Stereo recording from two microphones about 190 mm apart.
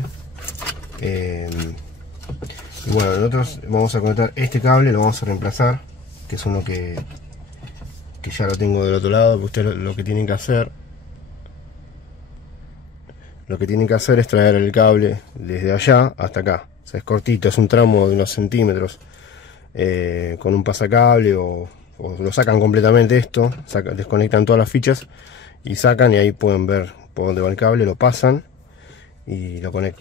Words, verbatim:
Eh, y bueno, nosotros vamos a conectar este cable, lo vamos a reemplazar, que es uno que, que ya lo tengo del otro lado. Ustedes lo, lo que tienen que hacer Lo que tienen que hacer es traer el cable desde allá hasta acá. O sea, es cortito, es un tramo de unos centímetros, eh, con un pasacable, o, o lo sacan completamente esto, saca, desconectan todas las fichas y sacan, y ahí pueden ver por dónde va el cable, lo pasan y lo conectan.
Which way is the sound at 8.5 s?
65° left (ahead or behind).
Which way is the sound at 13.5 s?
60° left (ahead or behind).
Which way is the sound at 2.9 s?
60° left (ahead or behind).